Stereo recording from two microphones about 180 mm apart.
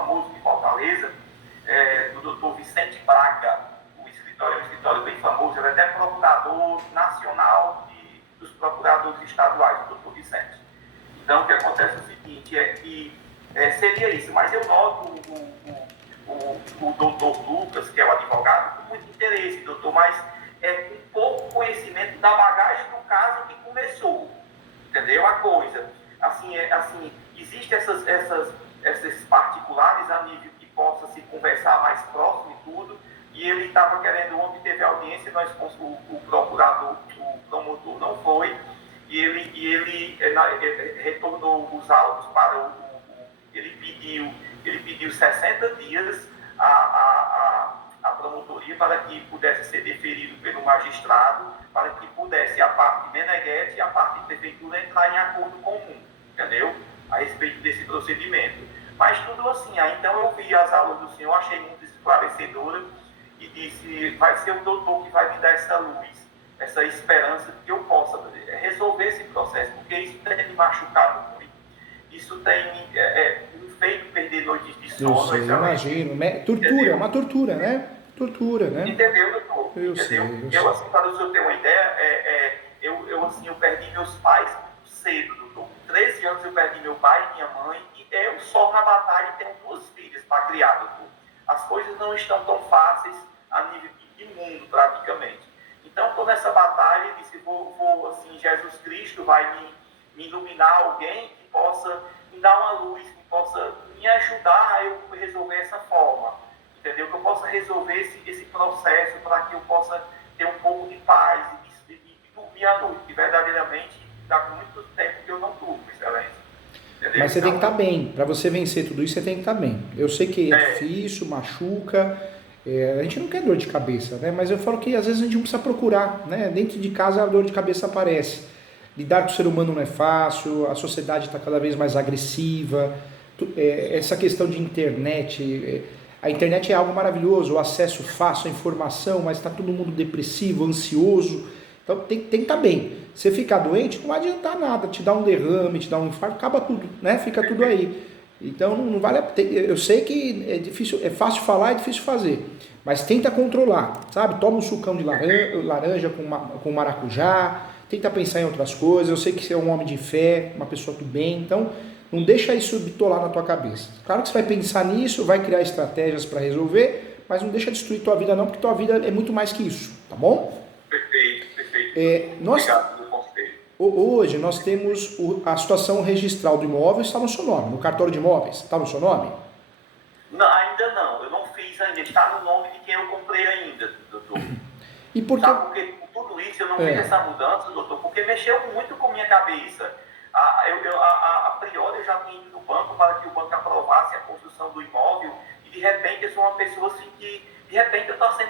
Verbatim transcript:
famoso de Fortaleza, é, do doutor Vicente Braga. O escritório é um escritório bem famoso, ele é até procurador nacional de, dos procuradores estaduais, o doutor Vicente. Então, o que acontece é o seguinte, é que é, seria isso, mas eu noto o, o, o, o doutor Lucas, que é o advogado, com muito interesse, doutor, mas é, com pouco conhecimento da bagagem do caso que começou, entendeu? A coisa, assim, é, assim existem essas, essas, essas particulares a nível que possa se conversar mais próximo e tudo, e ele estava querendo, ontem teve audiência, nós, o, o procurador, o promotor não foi, e ele, e ele, ele retornou os autos para o, o ele pediu, ele pediu sessenta dias a, a, a, a promotoria para que pudesse ser deferido pelo magistrado, para que pudesse a parte Meneghetti e a parte prefeitura entrar em acordo comum, entendeu? A respeito desse procedimento. Mas tudo assim, aí, então eu vi as aulas do senhor, achei muito esclarecedora e disse, vai ser o doutor que vai me dar essa luz, essa esperança de que eu possa resolver esse processo, porque isso tem me machucado muito, isso tem é, é, me feito perder noites de sono. Eu sei, imagino, né? Tortura, entendeu? Uma tortura, né? Tortura, né? Entendeu, doutor? Eu Entendeu? sei, eu, eu assim, para o senhor ter uma ideia, é, é, eu, eu, assim, eu perdi meus pais muito cedo, doutor. Com treze anos eu perdi meu pai e minha mãe, e eu só na batalha tenho duas filhas para criar, doutor. As coisas não estão tão fáceis a nível de mundo, praticamente. Então, estou nessa batalha e disse, vou, vou, assim, Jesus Cristo vai me, me iluminar alguém que possa me dar uma luz, que possa me ajudar a eu resolver essa forma, entendeu? Que eu possa resolver esse, esse processo para que eu possa ter um pouco de paz e, de, de, de dormir à noite, que verdadeiramente dá muito tempo que eu não durmo, excelência. Entendeu? Mas você então, tem que estar bem, para você vencer tudo isso, você tem que estar bem. Eu sei que é, é difícil, machuca... É, a gente não quer dor de cabeça, né? Mas eu falo que às vezes a gente não precisa procurar, né? Dentro de casa a dor de cabeça aparece. Lidar com o ser humano não é fácil, a sociedade está cada vez mais agressiva, é, essa questão de internet, é, a internet é algo maravilhoso, o acesso fácil à informação, mas está todo mundo depressivo, ansioso, então tem, tem que estar bem. Se ficar doente não vai adiantar nada, te dá um derrame, te dá um infarto, acaba tudo, né? Fica tudo aí. Então não vale a pena. Eu sei que é difícil, é fácil falar, é difícil fazer, mas tenta controlar, sabe? Toma um sucão de laranja, laranja com, com maracujá, tenta pensar em outras coisas. Eu sei que você é um homem de fé, uma pessoa do bem, então não deixa isso bitolar na tua cabeça. Claro que você vai pensar nisso, vai criar estratégias para resolver, mas não deixa destruir tua vida não, porque tua vida é muito mais que isso, tá bom? Perfeito, perfeito. É, nós... Obrigado. Hoje nós temos a situação registral do imóvel, está no seu nome, no cartório de imóveis, está no seu nome? Não, ainda não, eu não fiz ainda, está no nome de quem eu comprei ainda, doutor. E por que... Sabe, porque por tudo isso eu não é. fiz essa mudança, doutor, porque mexeu muito com minha cabeça. A, eu, eu, a, a priori eu já tinha ido no banco para que o banco aprovasse a construção do imóvel e de repente eu sou uma pessoa assim que, de repente eu estou sendo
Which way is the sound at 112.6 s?
35° right (ahead or behind).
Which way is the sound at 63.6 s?
35° right (ahead or behind).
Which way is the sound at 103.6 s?
35° right (ahead or behind).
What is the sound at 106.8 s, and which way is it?
A man's voice, 35° right (ahead or behind).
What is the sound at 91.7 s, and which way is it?
A man's voice, 35° right (ahead or behind).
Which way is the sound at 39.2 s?
35° right (ahead or behind).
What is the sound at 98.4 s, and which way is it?
A man's voice, 35° right (ahead or behind).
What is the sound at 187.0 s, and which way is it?
A man's voice, 35° right (ahead or behind).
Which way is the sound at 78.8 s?
35° right (ahead or behind).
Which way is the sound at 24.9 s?
40° right (ahead or behind).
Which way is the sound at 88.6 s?
35° right (ahead or behind).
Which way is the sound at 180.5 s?
40° right (ahead or behind).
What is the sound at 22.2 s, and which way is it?
Speech, 35° right (ahead or behind).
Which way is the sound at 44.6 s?
35° right (ahead or behind).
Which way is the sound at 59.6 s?
40° right (ahead or behind).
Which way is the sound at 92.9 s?
45° right (ahead or behind).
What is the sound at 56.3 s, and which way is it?
A man's voice, 35° right (ahead or behind).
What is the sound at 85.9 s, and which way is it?
Speech, 40° right (ahead or behind).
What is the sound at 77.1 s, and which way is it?
A man's voice, 5° left (ahead or behind).